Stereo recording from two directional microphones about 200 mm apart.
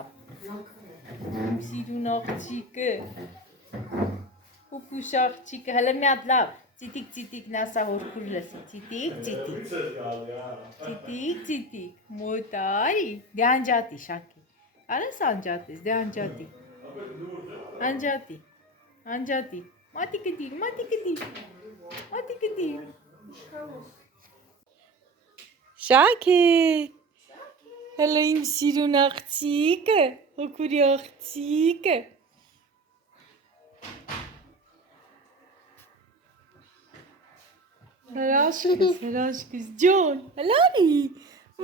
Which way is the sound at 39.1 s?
40° right (ahead or behind).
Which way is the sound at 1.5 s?
40° left (ahead or behind).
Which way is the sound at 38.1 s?
40° right (ahead or behind).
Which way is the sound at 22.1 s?
40° left (ahead or behind).